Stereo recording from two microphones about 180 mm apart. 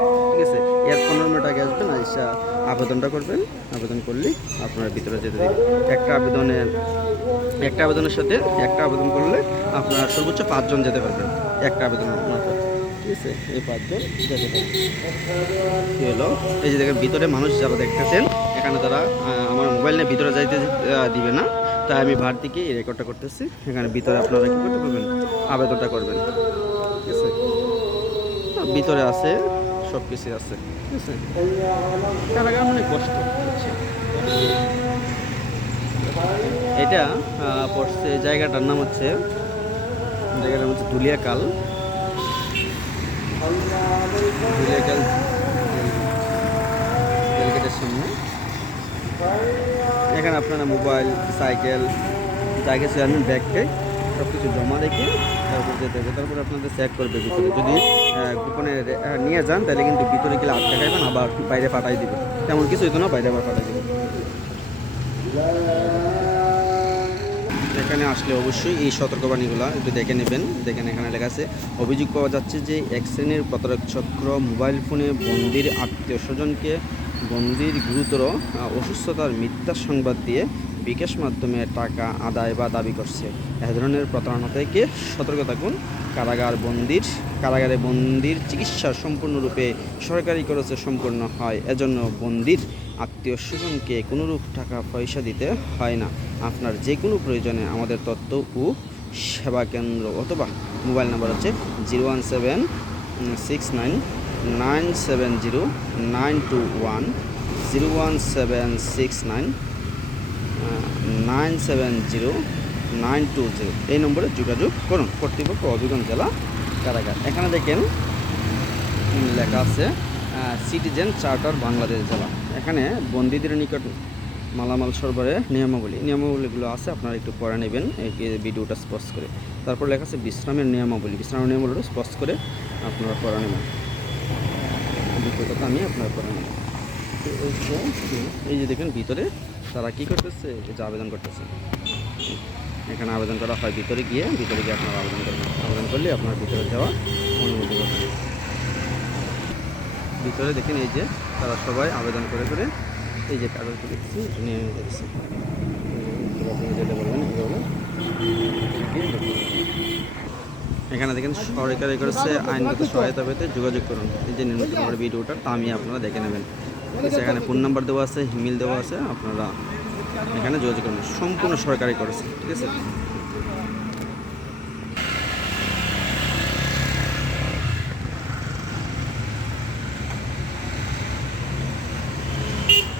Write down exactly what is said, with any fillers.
ঠিক আছে, এর পনেরো মিনিট আগে আসবেন, আইসা আবেদনটা করবেন। আবেদন করলেই আপনারা ভিতরে যেতে দেবেন। একটা আবেদনে একটা আবেদনের সাথে একটা আবেদন করলে আপনারা সর্বোচ্চ পাঁচজন যেতে পারবেন একটা আবেদন মাত্র। ঠিক আছে, এই পাঁচজন যেতে পারবেন। কী হলো, এই যে দেখেন ভিতরে মানুষ যারা দেখতেছেন, এখানে তারা আমার মোবাইল নিয়ে ভিতরে যাইতে দিবে না, তাই আমি বাহির থেকে এই রেকর্ডটা করতেছি। এখানে ভিতরে আপনারা কী করতে পারবেন, আবেদনটা করবেন। ঠিক আছে, ভিতরে আছে, সব কিছু আছে। ঠিক আছে, কারাগার অনেক কষ্ট হচ্ছে। এটা পড়ছে, জায়গাটার নাম হচ্ছে জায়গাটার নাম হচ্ছে দুলিয়াকাল। দুলিয়াকাল রেলগেটের সামনে। এখানে আপনারা মোবাইল, সাইকেল, যা কিছু আনবেন, ব্যাগ ট্যাগ সব কিছু জমা রেখে তারপর যেতে হবে। তারপর আপনাদের চেক করবে ভিতরে। যদি গোপনে নিয়ে যান তাহলে কিন্তু ভিতরে গেলে আটকা খাইবেন, আবার বাইরে পাঠাই দিবে। তেমন কিছু হইতো না, বাইরে আবার পাঠাই দেবে। এখানে আসলে অবশ্যই এই সতর্কবাণীগুলো একটু দেখে নেবেন। দেখেন এখানে লেখা আছে, অভিযোগ পাওয়া যাচ্ছে যে এক শ্রেণীর প্রতারক চক্র মোবাইল ফোনে বন্দির আত্মীয় স্বজনকে বন্দির গুরুতর অসুস্থতার মিথ্যা সংবাদ দিয়ে বিকাশ মাধ্যমে টাকা আদায় বা দাবি করছে। এ ধরনের প্রতারণা থেকে সতর্ক থাকুন। কারাগার বন্দির কারাগারে বন্দির চিকিৎসা সম্পূর্ণরূপে সরকারি খরচে সম্পূর্ণ হয়, এজন্য বন্দির আত্মীয় স্বজনকে কোনোরূপ টাকা পয়সা দিতে হয় না। আপনার যে কোনো প্রয়োজনে আমাদের তথ্য ও সেবা কেন্দ্র অথবা মোবাইল নাম্বার হচ্ছে zero one seven six nine nine seven zero nine two one zero one seven six nine nine seven zero nine two zero এই নম্বরে যোগাযোগ করুন। কর্তৃপক্ষ হবিগঞ্জ জেলা কারাগার। এখানে দেখেন লেখা আছে সিটিজেন চার্টার বাংলাদেশ জেলা। এখানে বন্দীদের নিকট মালামাল সরবরাহের নিয়মাবলী নিয়মাবলীগুলো আছে, আপনারা একটু পড়ে নেবেন এই ভিডিওটা স্পষ্ট করে। তারপর লেখা আছে বিশ্রামের নিয়মাবলী বিশ্রামের নিয়মাবলীটা স্পষ্ট করে আপনারা পড়ে নেবেন। দুটো কথা আমি আপনারা পড়ে নেবেন। এই যে দেখেন ভিতরে তারা কী করতেছে, এই যে আবেদন করতেছে। এখানে আবেদন করা হয়, ভিতরে গিয়ে ভিতরে গিয়ে আপনারা আবেদন করবেন। আবেদন করলে আপনার ভিতরে যাওয়া অনুমতি করবেন। ভিতরে দেখেন এই যে তারা সবাই আবেদন করে করে এই যে কাগজগুলো দেখছি নিয়ে নিয়ে যাচ্ছে। যেটা বলবেন এখানে দেখেন সরকারি করেছে আইনগত সহায়তা পেতে যোগাযোগ করুন। এই যে নিম্ন নম্বর ভিডিওটা তা আমি আপনারা দেখে নেবেন। এখানে ফোন নাম্বার দেওয়া আছে, ইমেল দেওয়া আছে, আপনারা এখানে যোগাযোগ করবেন। সম্পূর্ণ সরকারি করেছে। ঠিক আছে,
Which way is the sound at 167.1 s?
5° right (ahead or behind).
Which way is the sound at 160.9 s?
Centre (ahead or behind).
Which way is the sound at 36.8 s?
10° left (ahead or behind).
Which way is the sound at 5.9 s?
5° left (ahead or behind).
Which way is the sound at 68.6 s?
Centre (ahead or behind).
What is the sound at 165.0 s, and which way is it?
Speech, centre (ahead or behind).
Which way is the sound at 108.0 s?
Centre (ahead or behind).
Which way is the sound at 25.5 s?
10° left (ahead or behind).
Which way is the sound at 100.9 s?
Centre (ahead or behind).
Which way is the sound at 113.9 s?
Centre (ahead or behind).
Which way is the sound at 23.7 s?
10° left (ahead or behind).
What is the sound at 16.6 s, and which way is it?
Speech, centre (ahead or behind).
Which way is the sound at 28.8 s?
Centre (ahead or behind).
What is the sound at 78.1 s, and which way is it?
Speech, centre (ahead or behind).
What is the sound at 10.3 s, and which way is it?
A man's voice, 5° left (ahead or behind).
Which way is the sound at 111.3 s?
Centre (ahead or behind).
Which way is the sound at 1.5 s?
20° left (ahead or behind).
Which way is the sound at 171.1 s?
Centre (ahead or behind).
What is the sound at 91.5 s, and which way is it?
Speech, centre (ahead or behind).